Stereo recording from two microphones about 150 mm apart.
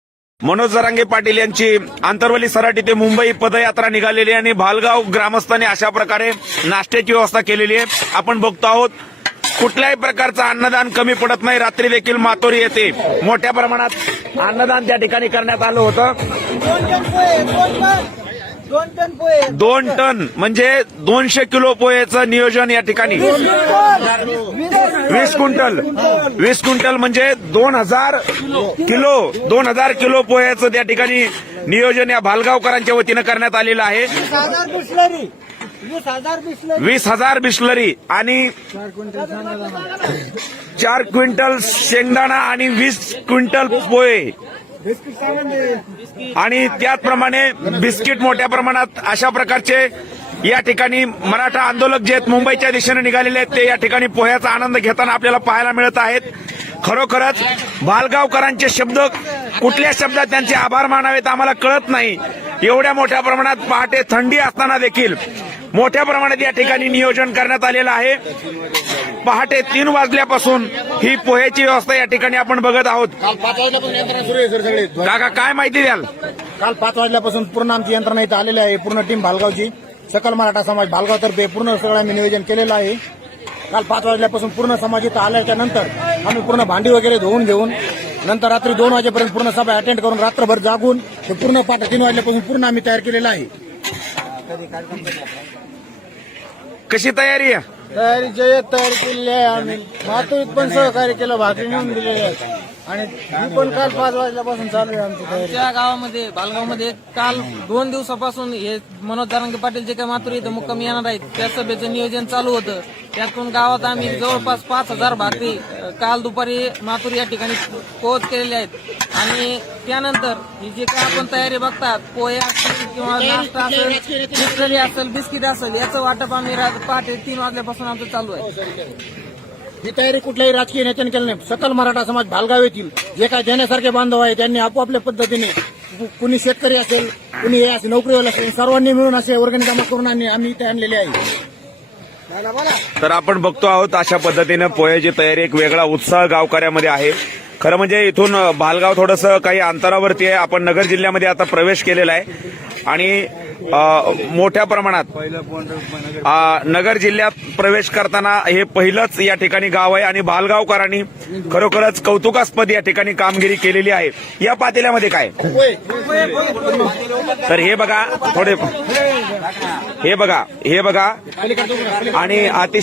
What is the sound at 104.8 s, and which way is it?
A man's voice, 20° right (ahead or behind).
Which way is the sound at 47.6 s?
20° left (ahead or behind).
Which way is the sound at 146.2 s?
10° left (ahead or behind).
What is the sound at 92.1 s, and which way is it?
A man's voice, 65° left (ahead or behind).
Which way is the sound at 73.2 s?
70° left (ahead or behind).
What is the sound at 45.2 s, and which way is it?
A man's voice, 80° right.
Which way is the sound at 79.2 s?
20° left (ahead or behind).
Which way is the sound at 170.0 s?
10° left (ahead or behind).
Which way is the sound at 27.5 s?
20° left (ahead or behind).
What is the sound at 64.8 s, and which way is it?
A man's voice, 10° left (ahead or behind).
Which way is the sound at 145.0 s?
30° left (ahead or behind).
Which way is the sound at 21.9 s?
5° right (ahead or behind).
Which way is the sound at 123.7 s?
70° left (ahead or behind).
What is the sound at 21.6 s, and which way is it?
Speech, 10° left (ahead or behind).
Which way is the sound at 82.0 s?
65° left (ahead or behind).